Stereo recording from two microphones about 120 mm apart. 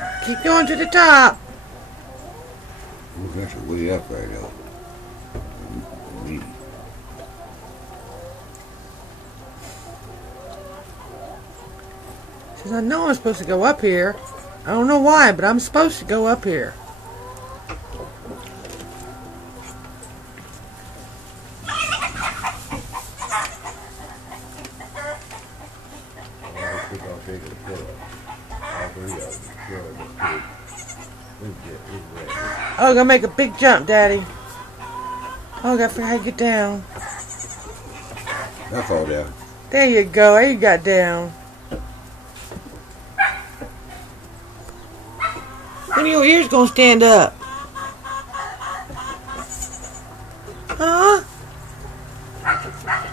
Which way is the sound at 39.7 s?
25° right (ahead or behind).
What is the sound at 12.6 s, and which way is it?
Speech, 30° right (ahead or behind).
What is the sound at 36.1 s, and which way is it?
Speech, 40° right (ahead or behind).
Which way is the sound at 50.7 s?
40° right (ahead or behind).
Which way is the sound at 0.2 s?
30° right (ahead or behind).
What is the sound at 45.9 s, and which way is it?
Speech, 75° right (ahead or behind).